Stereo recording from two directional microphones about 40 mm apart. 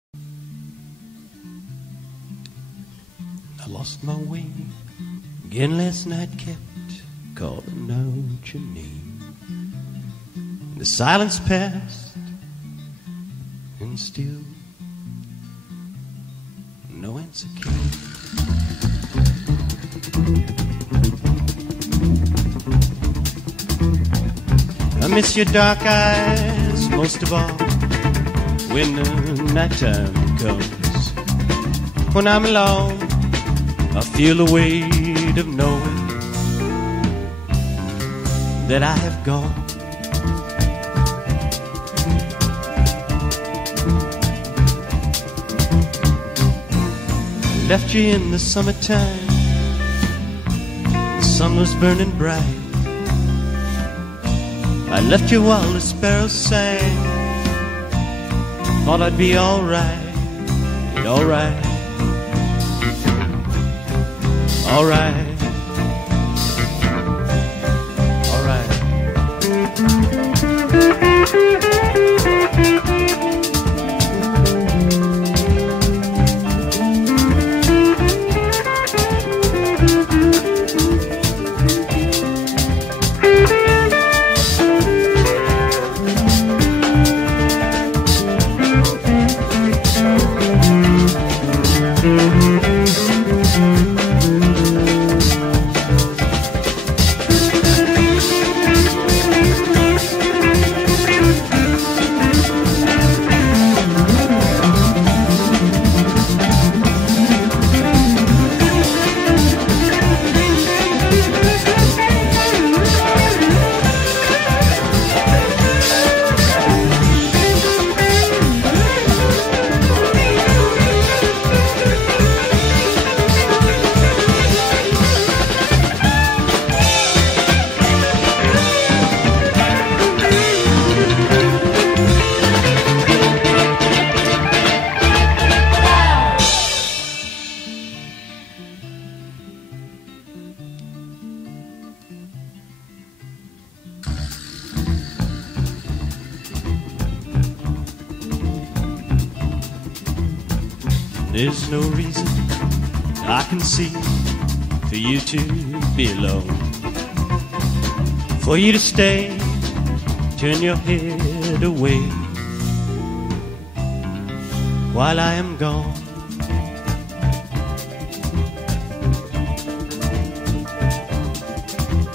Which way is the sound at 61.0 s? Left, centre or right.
Left.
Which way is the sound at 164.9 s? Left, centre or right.
Left.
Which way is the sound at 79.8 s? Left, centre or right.
Left.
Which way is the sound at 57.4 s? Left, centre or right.
Left.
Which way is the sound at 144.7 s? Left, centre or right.
Left.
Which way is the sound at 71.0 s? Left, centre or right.
Left.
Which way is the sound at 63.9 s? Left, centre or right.
Left.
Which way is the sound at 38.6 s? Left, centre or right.
Left.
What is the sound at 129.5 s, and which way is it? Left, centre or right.
Music, left.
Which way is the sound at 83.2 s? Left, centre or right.
Left.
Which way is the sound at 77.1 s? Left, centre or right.
Left.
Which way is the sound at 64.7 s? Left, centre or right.
Left.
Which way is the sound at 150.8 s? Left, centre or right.
Left.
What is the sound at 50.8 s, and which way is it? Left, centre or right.
Music, left.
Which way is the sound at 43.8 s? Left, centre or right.
Left.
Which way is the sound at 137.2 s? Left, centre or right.
Left.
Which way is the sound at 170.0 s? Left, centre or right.
Centre.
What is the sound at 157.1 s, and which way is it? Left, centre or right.
Music, left.